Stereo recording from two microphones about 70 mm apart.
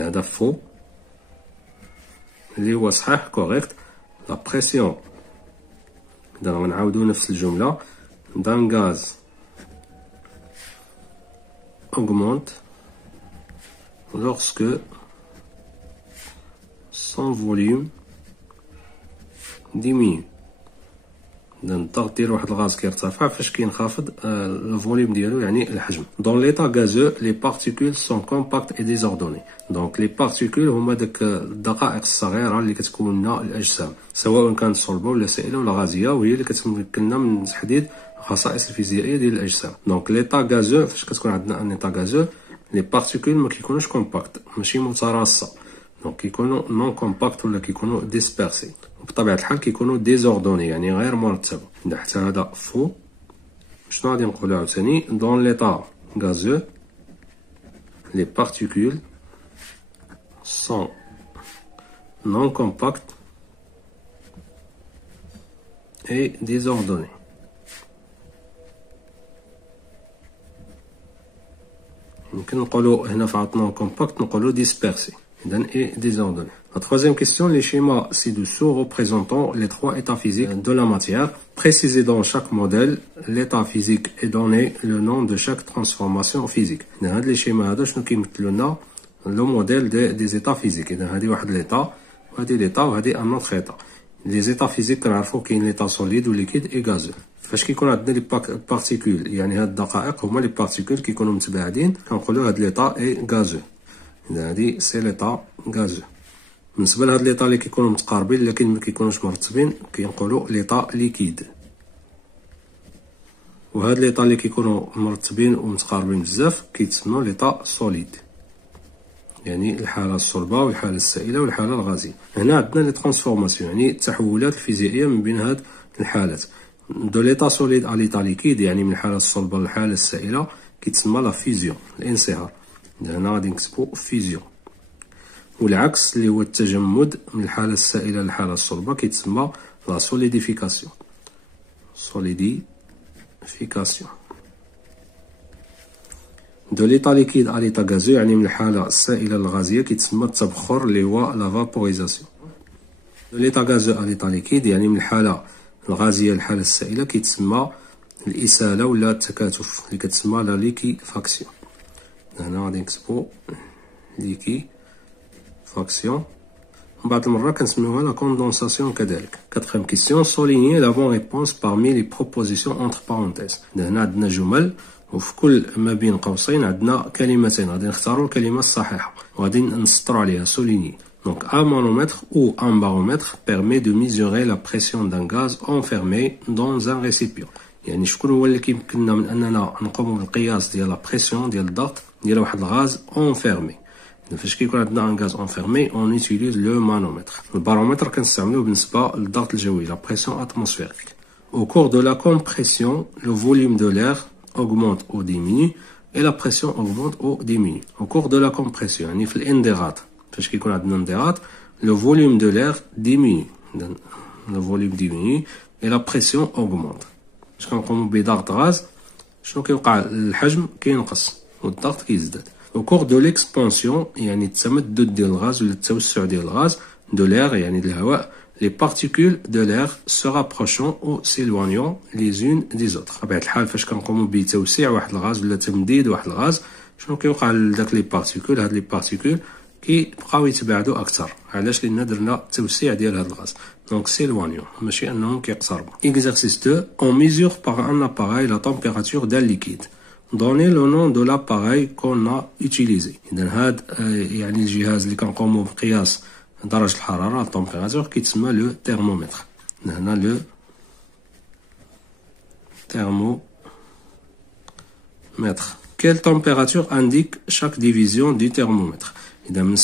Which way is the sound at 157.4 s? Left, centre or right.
Left.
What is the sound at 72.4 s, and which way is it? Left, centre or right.
Speech, left.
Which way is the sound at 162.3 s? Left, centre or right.
Left.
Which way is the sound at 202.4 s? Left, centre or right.
Left.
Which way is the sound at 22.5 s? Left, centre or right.
Left.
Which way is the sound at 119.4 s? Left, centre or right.
Left.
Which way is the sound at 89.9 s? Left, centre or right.
Left.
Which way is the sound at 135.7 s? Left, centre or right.
Left.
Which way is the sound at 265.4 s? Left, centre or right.
Centre.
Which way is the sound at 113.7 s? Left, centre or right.
Left.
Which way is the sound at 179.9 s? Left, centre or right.
Left.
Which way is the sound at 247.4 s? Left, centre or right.
Centre.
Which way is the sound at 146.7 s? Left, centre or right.
Left.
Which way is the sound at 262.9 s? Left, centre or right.
Centre.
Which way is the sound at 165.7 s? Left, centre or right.
Left.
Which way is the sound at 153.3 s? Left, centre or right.
Left.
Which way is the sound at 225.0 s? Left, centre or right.
Left.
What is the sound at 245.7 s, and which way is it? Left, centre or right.
Speech, left.